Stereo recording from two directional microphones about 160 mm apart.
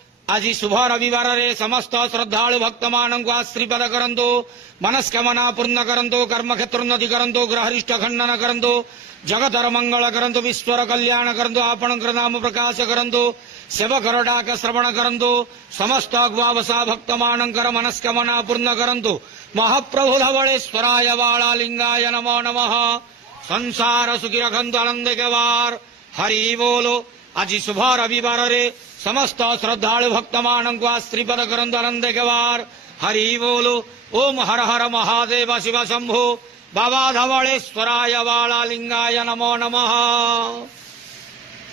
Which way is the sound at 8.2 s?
15° right (ahead or behind).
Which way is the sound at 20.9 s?
15° right (ahead or behind).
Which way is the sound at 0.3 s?
15° right (ahead or behind).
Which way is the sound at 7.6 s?
25° right (ahead or behind).